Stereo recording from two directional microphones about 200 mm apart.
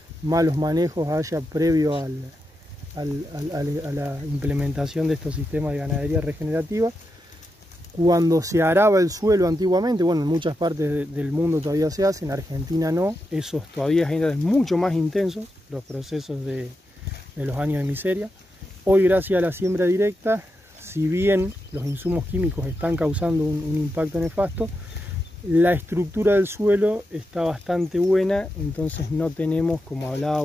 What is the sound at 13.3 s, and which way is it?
Speech, centre (ahead or behind).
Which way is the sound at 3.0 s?
15° right (ahead or behind).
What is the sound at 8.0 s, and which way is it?
Speech, 20° right (ahead or behind).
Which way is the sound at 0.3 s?
15° right (ahead or behind).